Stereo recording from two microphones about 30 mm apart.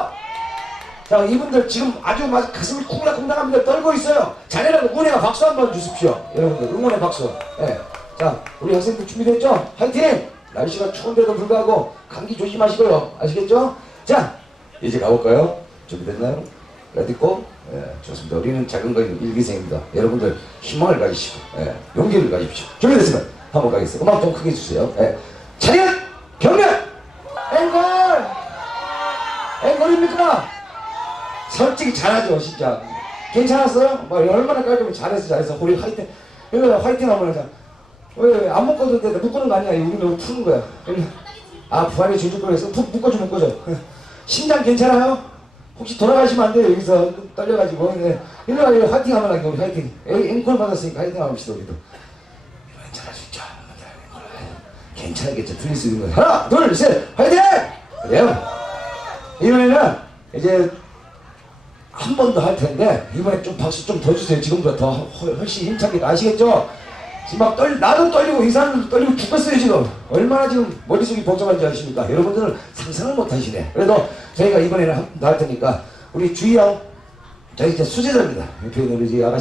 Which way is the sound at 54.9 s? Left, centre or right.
Centre.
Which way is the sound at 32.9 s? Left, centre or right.
Centre.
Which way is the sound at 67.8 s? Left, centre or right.
Left.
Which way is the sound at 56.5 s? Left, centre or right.
Left.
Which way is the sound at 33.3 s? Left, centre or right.
Centre.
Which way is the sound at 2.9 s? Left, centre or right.
Left.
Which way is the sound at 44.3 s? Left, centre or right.
Left.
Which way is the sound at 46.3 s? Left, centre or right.
Centre.